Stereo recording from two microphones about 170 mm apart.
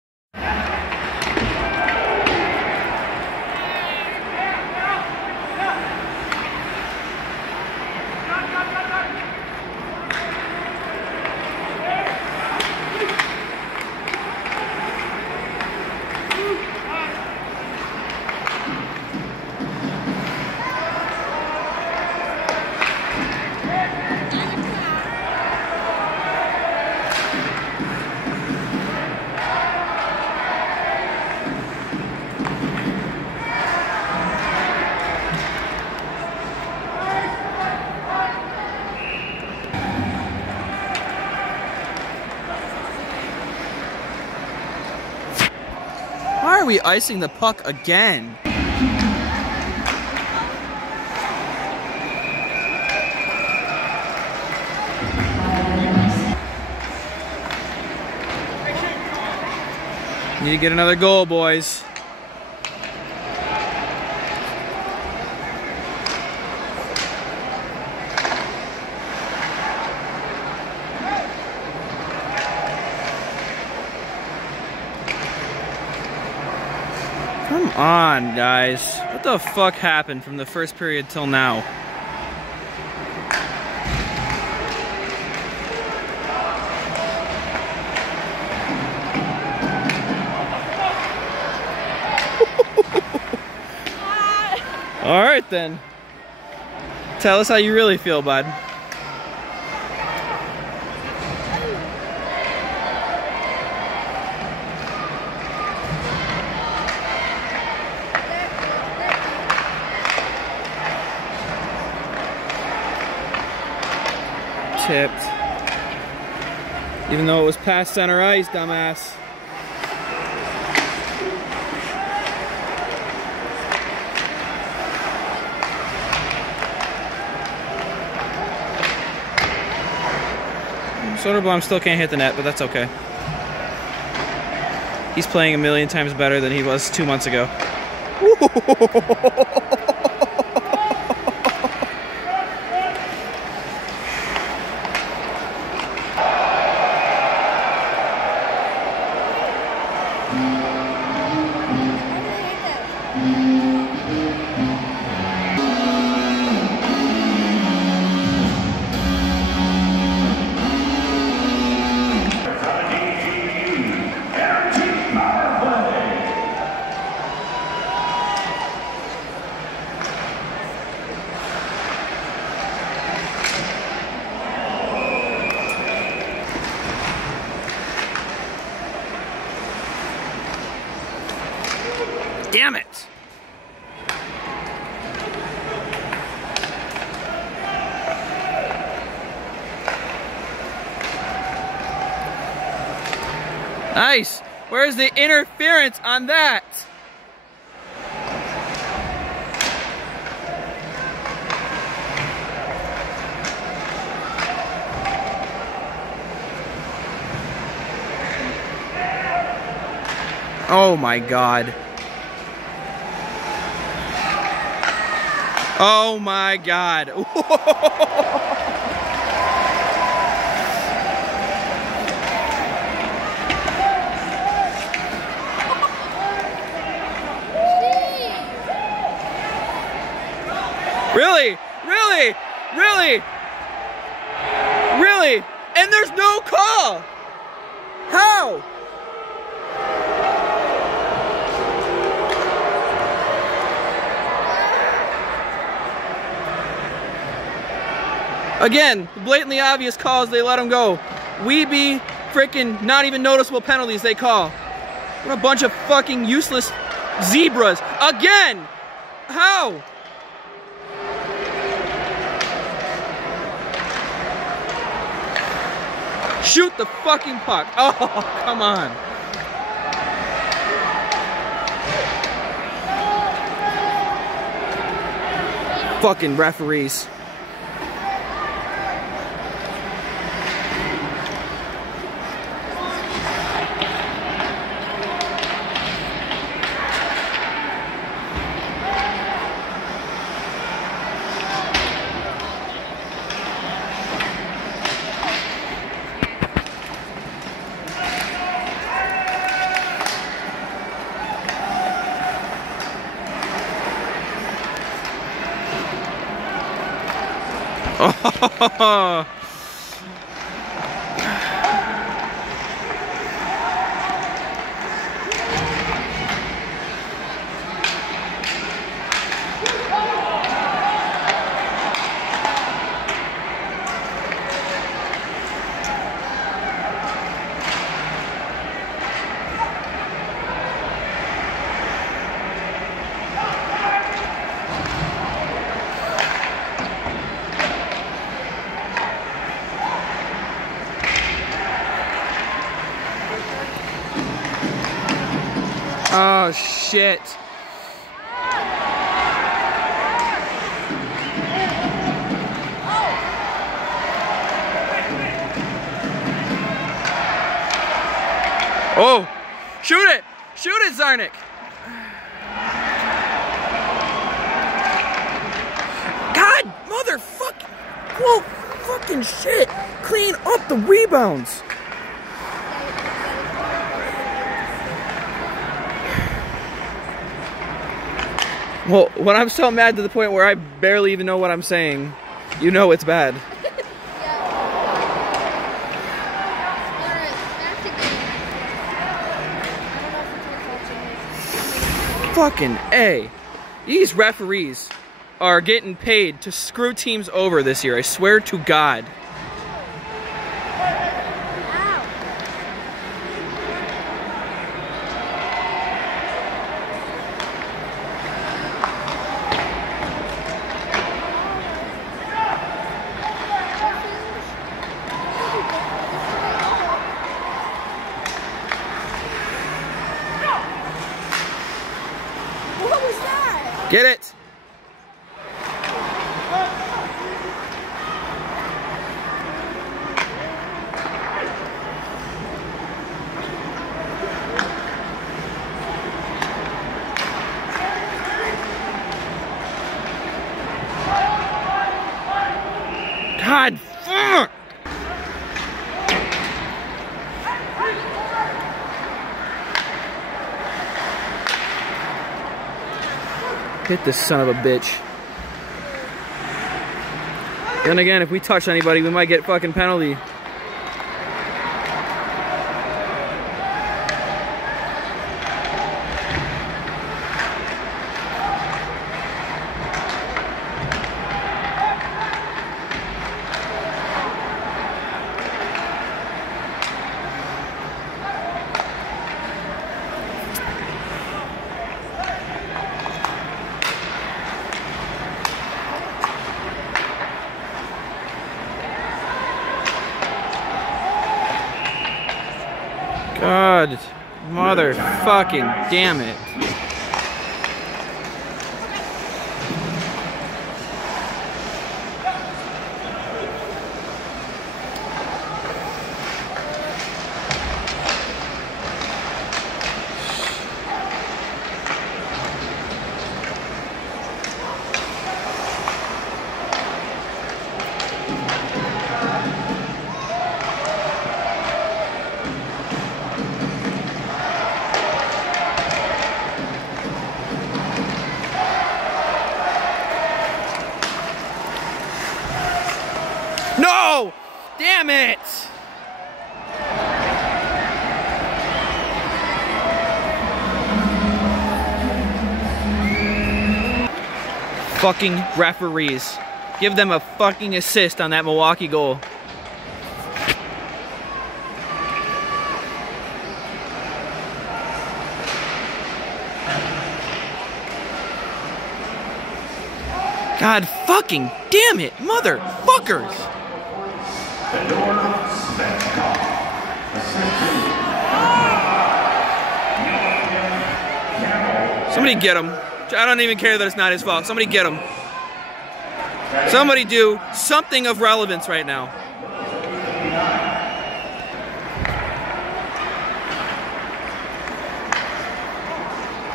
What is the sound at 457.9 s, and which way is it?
Speech, 15° right (ahead or behind).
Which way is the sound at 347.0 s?
20° right (ahead or behind).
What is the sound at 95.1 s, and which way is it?
Speech, 5° right (ahead or behind).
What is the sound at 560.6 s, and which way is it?
A man's voice, centre (ahead or behind).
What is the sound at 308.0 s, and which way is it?
Speech, centre (ahead or behind).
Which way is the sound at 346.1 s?
20° right (ahead or behind).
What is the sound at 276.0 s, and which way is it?
Speech, 15° right (ahead or behind).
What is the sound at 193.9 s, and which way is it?
Speech, 5° left (ahead or behind).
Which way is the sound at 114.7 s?
10° right (ahead or behind).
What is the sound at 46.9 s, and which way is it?
Speech, 25° left (ahead or behind).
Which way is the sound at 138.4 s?
5° right (ahead or behind).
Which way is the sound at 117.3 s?
35° right (ahead or behind).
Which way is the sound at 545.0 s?
Centre (ahead or behind).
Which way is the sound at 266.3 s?
10° right (ahead or behind).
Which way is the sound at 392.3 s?
15° right (ahead or behind).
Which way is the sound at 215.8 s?
Centre (ahead or behind).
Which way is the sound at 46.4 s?
20° left (ahead or behind).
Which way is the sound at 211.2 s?
10° left (ahead or behind).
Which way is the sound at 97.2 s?
Centre (ahead or behind).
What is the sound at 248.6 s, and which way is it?
A man's voice, 5° right (ahead or behind).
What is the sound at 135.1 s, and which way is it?
Speech, centre (ahead or behind).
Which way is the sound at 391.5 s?
20° right (ahead or behind).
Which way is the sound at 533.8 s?
5° right (ahead or behind).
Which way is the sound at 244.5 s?
90° left.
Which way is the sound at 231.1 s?
5° right (ahead or behind).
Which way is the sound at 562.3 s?
Centre (ahead or behind).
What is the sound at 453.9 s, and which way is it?
Speech, 15° right (ahead or behind).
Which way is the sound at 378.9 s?
5° right (ahead or behind).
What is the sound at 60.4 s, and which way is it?
Speech, 20° left (ahead or behind).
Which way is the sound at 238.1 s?
15° right (ahead or behind).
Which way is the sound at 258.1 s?
5° right (ahead or behind).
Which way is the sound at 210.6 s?
10° left (ahead or behind).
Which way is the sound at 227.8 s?
50° left (ahead or behind).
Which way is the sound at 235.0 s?
5° right (ahead or behind).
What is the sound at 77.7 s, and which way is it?
Speech, 10° left (ahead or behind).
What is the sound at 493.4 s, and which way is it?
Speech, centre (ahead or behind).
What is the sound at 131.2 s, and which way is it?
Speech, centre (ahead or behind).